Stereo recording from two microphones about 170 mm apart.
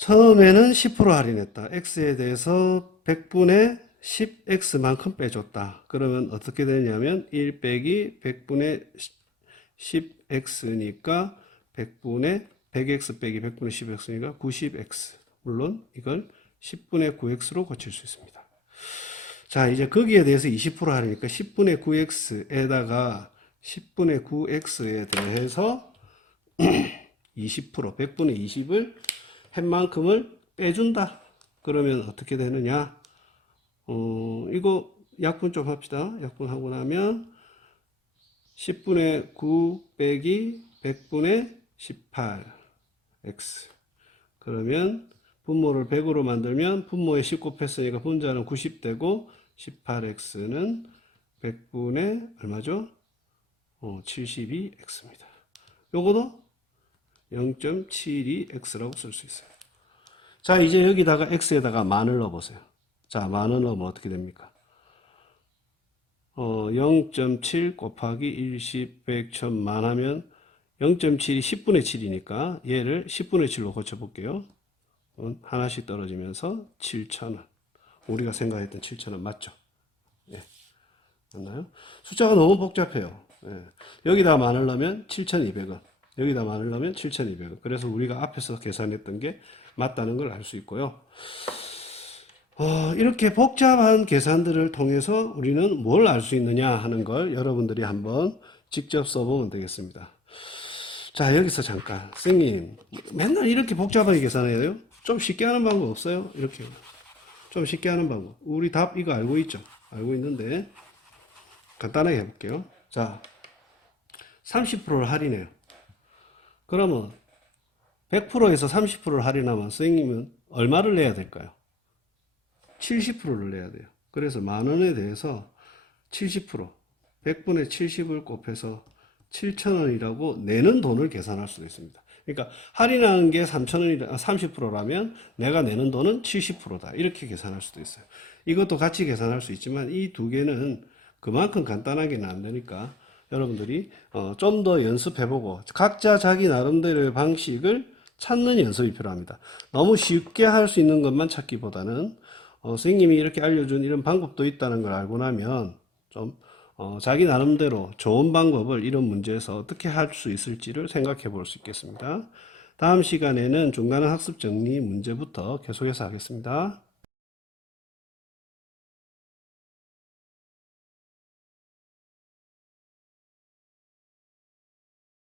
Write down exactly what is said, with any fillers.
처음에는 십 퍼센트 할인했다. X에 대해서 백분의 십 엑스만큼 빼줬다. 그러면 어떻게 되냐면 일 빼기 백분의 십 엑스니까 백분의 백 엑스 빼기 백분의 십 엑스니까 구십 엑스. 물론 이걸 십분의 구 엑스로 고칠 수 있습니다. 자, 이제 거기에 대해서 이십 퍼센트 할인이니까 십분의 구 엑스에다가 십분의 구 엑스에 대해서 이십 퍼센트, 백분의 이십을 햇만큼을 빼준다. 그러면 어떻게 되느냐? 어, 이거 약분 좀 합시다. 약분하고 나면 십분의 구 빼기 백분의 십팔 엑스. 그러면 분모를 백으로 만들면 분모에 십 곱했으니까 분자는 구십 되고 십팔 엑스는 백분의 얼마죠? 어, 칠십이 엑스입니다. 요거도 영 점 칠이 엑스라고 쓸 수 있어요. 자, 이제 여기다가 X에다가 만을 넣어보세요. 자, 만을 넣으면 어떻게 됩니까? 어, 영 점 칠 곱하기 일, 십, 백, 천만 하면 영 점 칠이 십분의 칠이니까 얘를 십분의 칠로 고쳐볼게요. 하나씩 떨어지면서 칠천 원. 우리가 생각했던 칠천 원 맞죠? 예. 맞나요? 숫자가 너무 복잡해요. 예. 여기다 만을 넣으면 칠천이백 원. 여기다 만을 넣으면 칠천이백 원. 그래서 우리가 앞에서 계산했던 게 맞다는 걸 알 수 있고요. 어, 이렇게 복잡한 계산들을 통해서 우리는 뭘 알 수 있느냐 하는 걸 여러분들이 한번 직접 써보면 되겠습니다. 자, 여기서 잠깐. 선생님, 맨날 이렇게 복잡하게 계산해요? 좀 쉽게 하는 방법 없어요? 이렇게. 좀 쉽게 하는 방법. 우리 답 이거 알고 있죠? 알고 있는데, 간단하게 해볼게요. 자, 삼십 퍼센트를 할인해요. 그러면, 백 퍼센트에서 삼십 퍼센트를 할인하면 선생님은 얼마를 내야 될까요? 칠십 퍼센트를 내야 돼요. 그래서 만 원에 대해서 칠십 퍼센트, 백분의 칠십을 곱해서 칠천 원이라고 내는 돈을 계산할 수도 있습니다. 그러니까 할인하는 게 삼천 원이라, 삼십 퍼센트라면 내가 내는 돈은 칠십 퍼센트다. 이렇게 계산할 수도 있어요. 이것도 같이 계산할 수 있지만 이 두 개는 그만큼 간단하게는 안 되니까 여러분들이 어, 좀 더 연습해보고 각자 자기 나름대로의 방식을 찾는 연습이 필요합니다. 너무 쉽게 할 수 있는 것만 찾기보다는 어, 선생님이 이렇게 알려준 이런 방법도 있다는 걸 알고 나면 좀 어, 자기 나름대로 좋은 방법을 이런 문제에서 어떻게 할 수 있을지를 생각해 볼 수 있겠습니다. 다음 시간에는 중간은 학습 정리 문제부터 계속해서 하겠습니다.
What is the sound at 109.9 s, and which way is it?
Speech, 55° left (ahead or behind).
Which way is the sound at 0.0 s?
50° left (ahead or behind).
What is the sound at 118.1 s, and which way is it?
Speech, 40° left (ahead or behind).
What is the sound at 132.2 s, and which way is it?
Speech, 40° left (ahead or behind).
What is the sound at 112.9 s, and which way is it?
Speech, 35° left (ahead or behind).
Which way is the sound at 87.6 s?
40° left (ahead or behind).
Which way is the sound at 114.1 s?
55° left (ahead or behind).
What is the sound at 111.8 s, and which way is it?
Speech, 50° left (ahead or behind).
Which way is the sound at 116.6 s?
40° left (ahead or behind).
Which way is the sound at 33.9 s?
45° left (ahead or behind).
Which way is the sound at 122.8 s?
55° left (ahead or behind).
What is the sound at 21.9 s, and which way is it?
Speech, 50° left (ahead or behind).